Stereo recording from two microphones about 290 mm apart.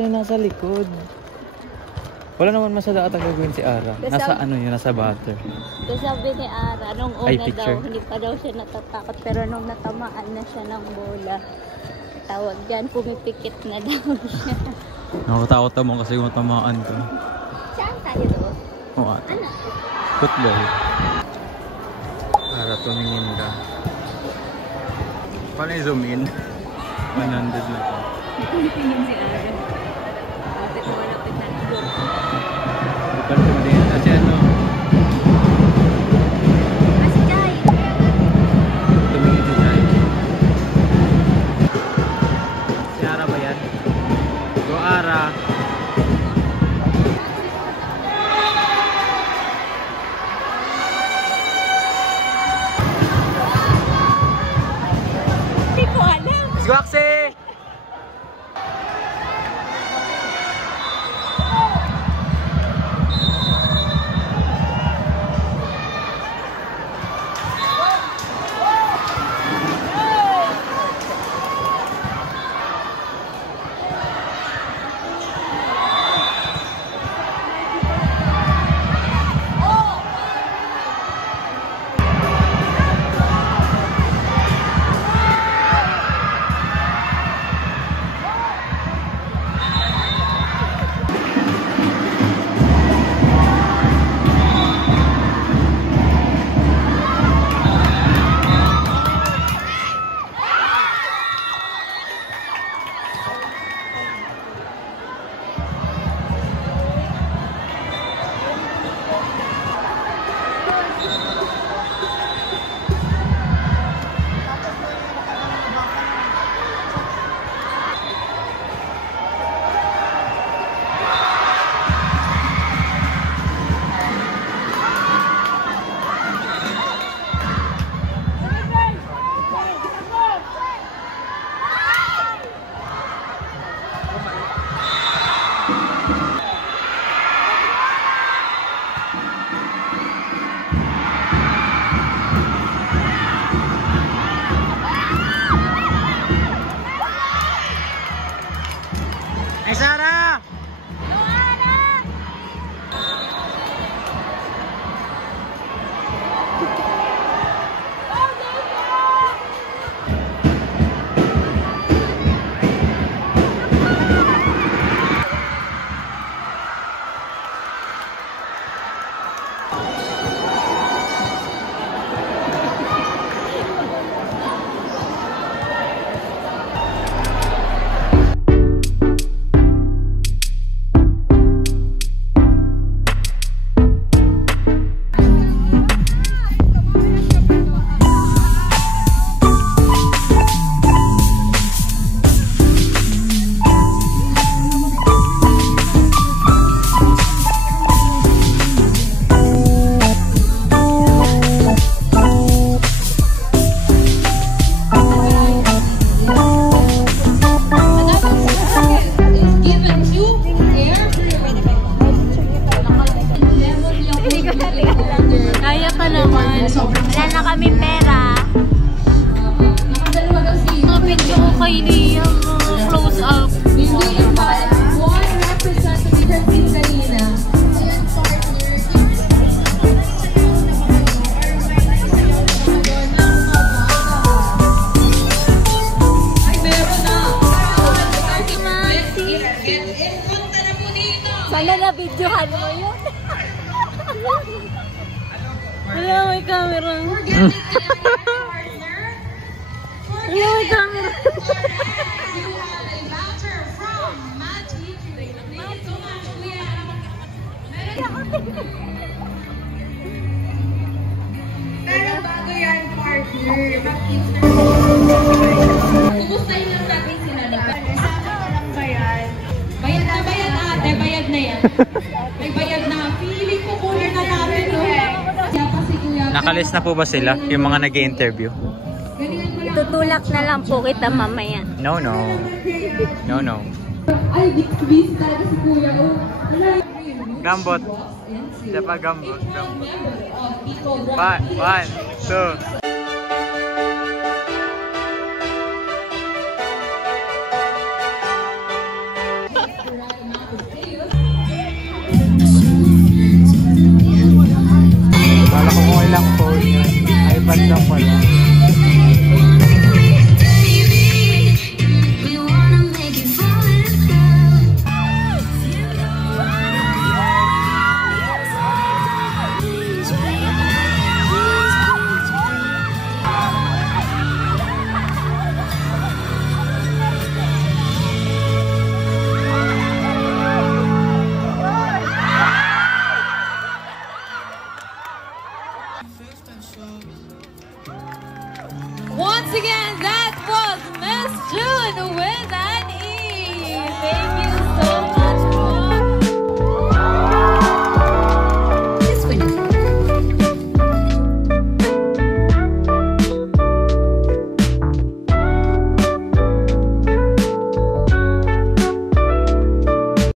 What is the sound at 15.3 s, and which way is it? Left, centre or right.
Speech, left.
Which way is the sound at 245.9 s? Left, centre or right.
Centre.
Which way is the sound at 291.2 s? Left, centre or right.
Centre.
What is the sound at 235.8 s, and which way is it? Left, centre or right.
Music, centre.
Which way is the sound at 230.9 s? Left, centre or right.
Centre.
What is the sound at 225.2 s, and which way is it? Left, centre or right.
Music, centre.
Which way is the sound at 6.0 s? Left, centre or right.
Centre.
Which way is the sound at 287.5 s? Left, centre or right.
Centre.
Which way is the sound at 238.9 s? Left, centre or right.
Left.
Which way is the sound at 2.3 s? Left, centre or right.
Right.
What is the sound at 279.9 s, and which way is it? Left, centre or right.
A woman's voice, centre.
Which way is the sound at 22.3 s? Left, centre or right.
Centre.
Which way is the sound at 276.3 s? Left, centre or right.
Centre.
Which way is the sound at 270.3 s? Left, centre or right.
Centre.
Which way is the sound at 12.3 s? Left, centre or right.
Centre.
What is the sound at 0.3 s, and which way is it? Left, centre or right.
Speech, right.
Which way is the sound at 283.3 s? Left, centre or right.
Centre.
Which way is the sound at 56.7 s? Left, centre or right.
Centre.